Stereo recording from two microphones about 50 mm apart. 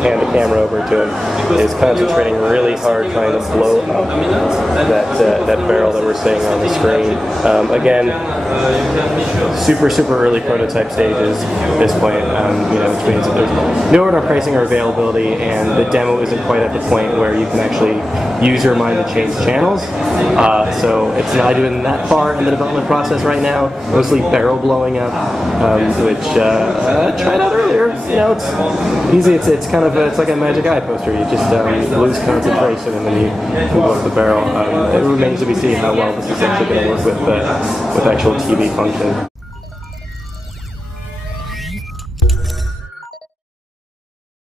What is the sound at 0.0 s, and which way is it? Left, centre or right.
A man's voice, centre.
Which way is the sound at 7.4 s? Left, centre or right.
Centre.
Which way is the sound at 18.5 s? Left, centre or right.
Centre.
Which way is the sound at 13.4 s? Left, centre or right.
Centre.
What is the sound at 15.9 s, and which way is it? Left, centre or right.
Speech, centre.